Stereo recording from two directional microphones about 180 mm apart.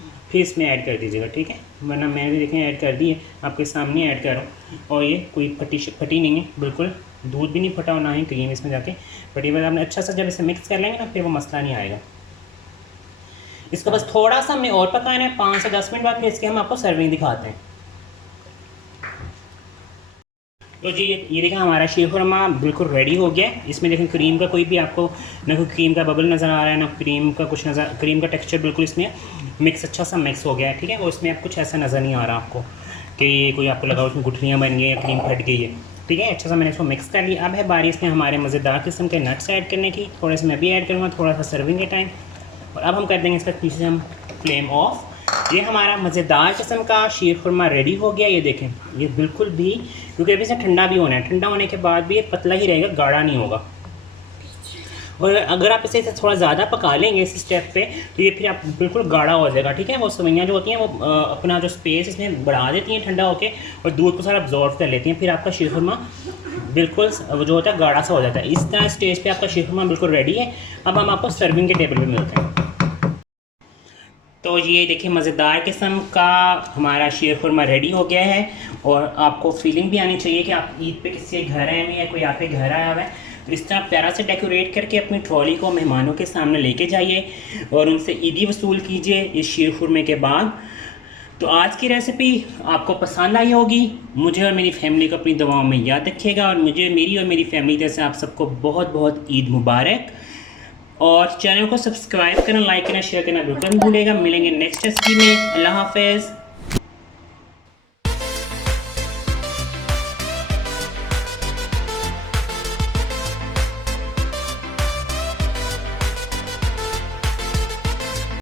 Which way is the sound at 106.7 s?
Centre (ahead or behind).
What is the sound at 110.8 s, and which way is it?
Music, centre (ahead or behind).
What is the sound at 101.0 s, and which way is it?
Speech, 50° left (ahead or behind).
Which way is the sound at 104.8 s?
Centre (ahead or behind).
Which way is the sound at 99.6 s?
45° left (ahead or behind).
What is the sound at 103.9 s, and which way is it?
Speech, 45° left (ahead or behind).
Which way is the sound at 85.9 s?
45° left (ahead or behind).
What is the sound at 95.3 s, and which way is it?
Speech, 45° left (ahead or behind).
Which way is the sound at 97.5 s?
50° left (ahead or behind).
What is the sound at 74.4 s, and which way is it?
Speech, 45° left (ahead or behind).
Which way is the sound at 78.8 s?
50° left (ahead or behind).